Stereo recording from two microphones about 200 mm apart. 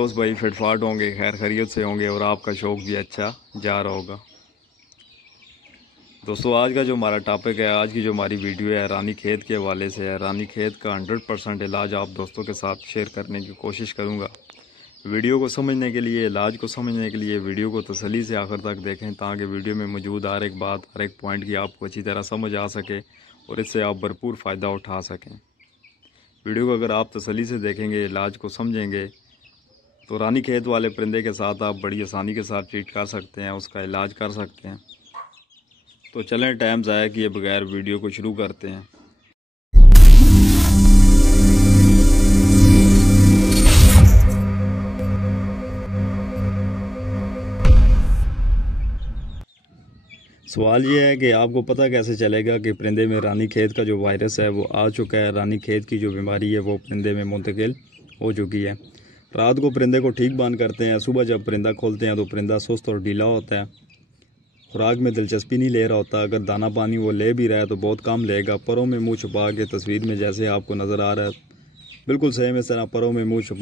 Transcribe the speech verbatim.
दोस्त भाई फिट फाट होंगे, खैर खैरियत से होंगे और आपका शौक़ भी अच्छा जा रहा होगा। दोस्तों आज का जो हमारा टॉपिक है, आज की जो हमारी वीडियो है रानी खेत के हवाले से है। रानी खेत का हंड्रेड परसेंट इलाज आप दोस्तों के साथ शेयर करने की कोशिश करूँगा। वीडियो को समझने के लिए, इलाज को समझने के लिए वीडियो को तसल्ली से आखिर तक देखें, ताकि वीडियो में मौजूद हर एक बात, हर एक पॉइंट की आपको अच्छी तरह समझ आ सके और इससे आप भरपूर फ़ायदा उठा सकें। वीडियो को अगर आप तसल्ली से देखेंगे, इलाज को समझेंगे, तो रानी खेत वाले परिंदे के साथ आप बड़ी आसानी के साथ ट्रीट कर सकते हैं, उसका इलाज कर सकते हैं। तो चलें टाइम ज़ाया किए बगैर वीडियो को शुरू करते हैं। सवाल ये है कि आपको पता कैसे चलेगा कि परिंदे में रानी खेत का जो वायरस है वो आ चुका है, रानी खेत की जो बीमारी है वो परिंदे में मुंतकिल हो चुकी है। रात को परिंदे को ठीक बंद करते हैं, सुबह जब परिंदा खोलते हैं तो परिंदा सुस्त और ढीला होता है, खुराक में दिलचस्पी नहीं ले रहा होता। अगर दाना पानी वो ले भी रहा है तो बहुत कम लेगा। परों में मुंह छुपा के, तस्वीर में जैसे आपको नज़र आ रहा है बिल्कुल सेम इस तरह परों में मुंह छुपा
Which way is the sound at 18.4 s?
20° left (ahead or behind).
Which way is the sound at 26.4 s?
25° left (ahead or behind).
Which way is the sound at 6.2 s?
25° left (ahead or behind).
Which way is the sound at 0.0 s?
25° left (ahead or behind).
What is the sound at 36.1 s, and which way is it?
Speech, 30° left (ahead or behind).